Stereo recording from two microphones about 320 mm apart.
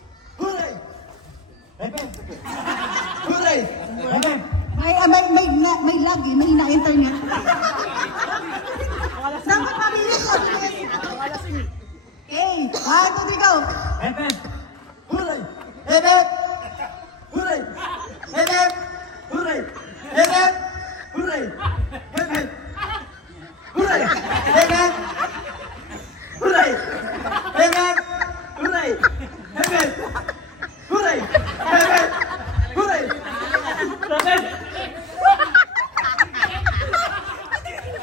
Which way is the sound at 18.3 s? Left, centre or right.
Centre.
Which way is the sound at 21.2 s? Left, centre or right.
Centre.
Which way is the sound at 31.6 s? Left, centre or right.
Centre.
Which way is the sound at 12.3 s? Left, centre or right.
Centre.